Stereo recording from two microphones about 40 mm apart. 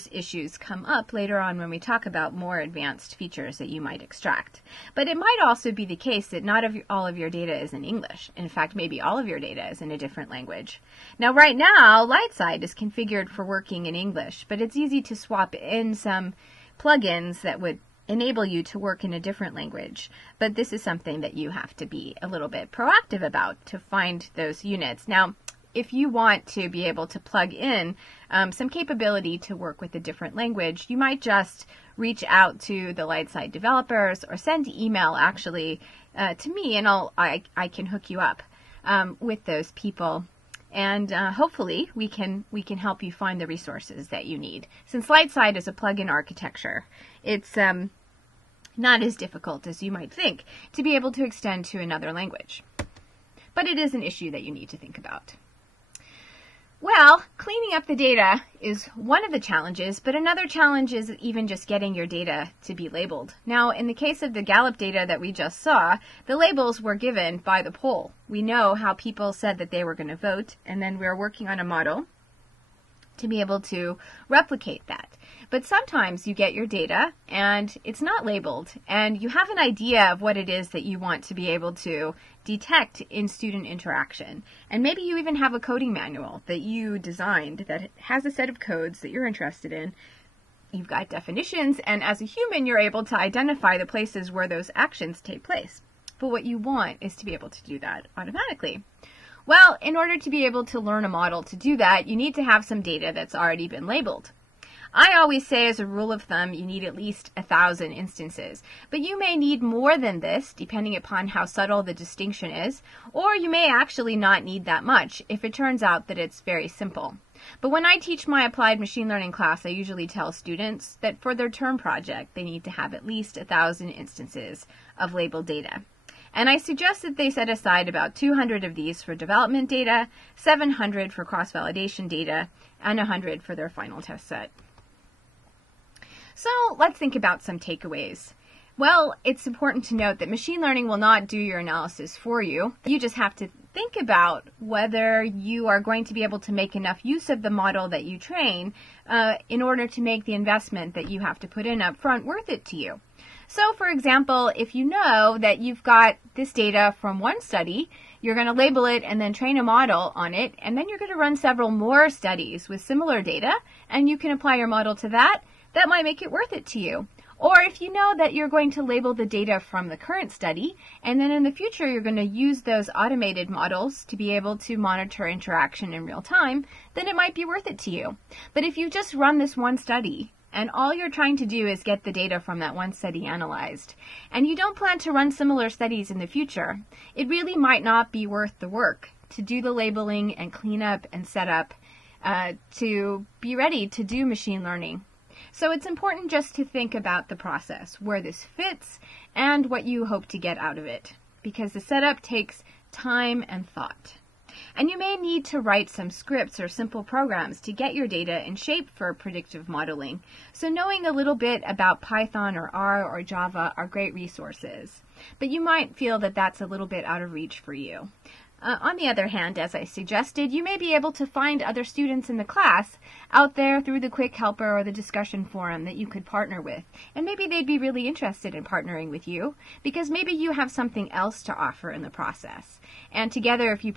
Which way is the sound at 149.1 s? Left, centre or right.
Centre.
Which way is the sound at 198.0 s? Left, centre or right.
Right.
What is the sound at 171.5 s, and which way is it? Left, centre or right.
A woman's voice, right.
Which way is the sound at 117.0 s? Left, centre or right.
Centre.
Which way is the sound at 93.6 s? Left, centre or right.
Centre.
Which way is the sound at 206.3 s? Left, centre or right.
Right.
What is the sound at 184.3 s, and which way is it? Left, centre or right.
A woman's voice, centre.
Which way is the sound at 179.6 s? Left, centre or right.
Right.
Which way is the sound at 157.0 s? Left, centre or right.
Right.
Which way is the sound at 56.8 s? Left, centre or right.
Centre.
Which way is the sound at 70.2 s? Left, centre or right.
Centre.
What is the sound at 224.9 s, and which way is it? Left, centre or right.
A woman's voice, right.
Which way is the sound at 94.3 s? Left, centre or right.
Centre.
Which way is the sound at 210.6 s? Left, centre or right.
Centre.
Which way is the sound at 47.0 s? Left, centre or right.
Centre.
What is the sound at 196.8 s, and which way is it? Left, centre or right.
A woman's voice, right.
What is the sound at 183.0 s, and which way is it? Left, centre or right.
Speech, right.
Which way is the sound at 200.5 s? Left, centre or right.
Centre.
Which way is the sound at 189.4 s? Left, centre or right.
Right.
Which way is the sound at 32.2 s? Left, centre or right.
Centre.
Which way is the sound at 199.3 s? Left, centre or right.
Centre.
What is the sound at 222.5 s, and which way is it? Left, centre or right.
A woman's voice, right.